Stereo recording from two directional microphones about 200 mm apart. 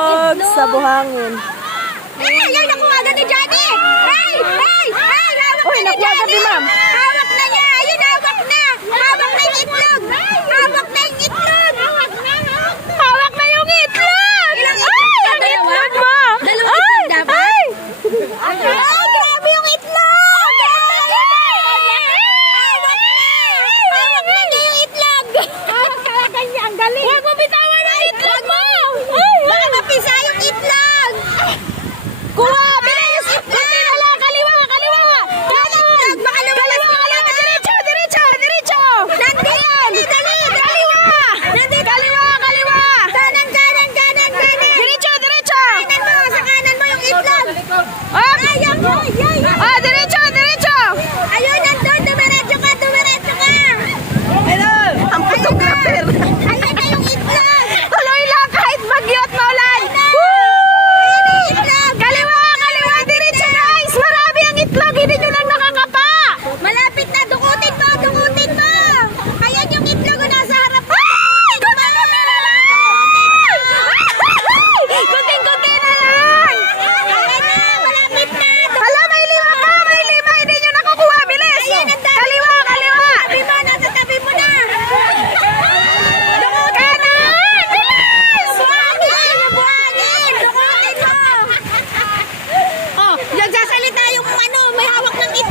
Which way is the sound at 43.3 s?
45° left (ahead or behind).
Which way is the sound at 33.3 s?
45° left (ahead or behind).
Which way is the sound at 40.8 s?
35° right (ahead or behind).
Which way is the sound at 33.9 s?
25° right (ahead or behind).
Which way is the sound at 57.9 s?
5° right (ahead or behind).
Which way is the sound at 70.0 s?
50° left (ahead or behind).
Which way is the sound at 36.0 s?
45° left (ahead or behind).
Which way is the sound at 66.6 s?
50° left (ahead or behind).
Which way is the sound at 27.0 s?
35° right (ahead or behind).